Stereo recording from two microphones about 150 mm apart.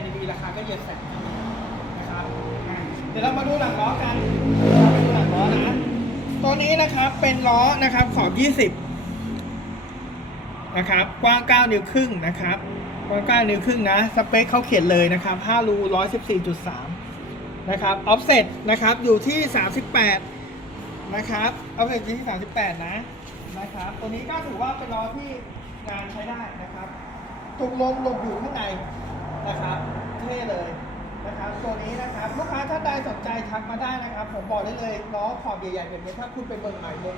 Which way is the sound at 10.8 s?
90° left.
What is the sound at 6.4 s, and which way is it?
A woman's voice, 45° left (ahead or behind).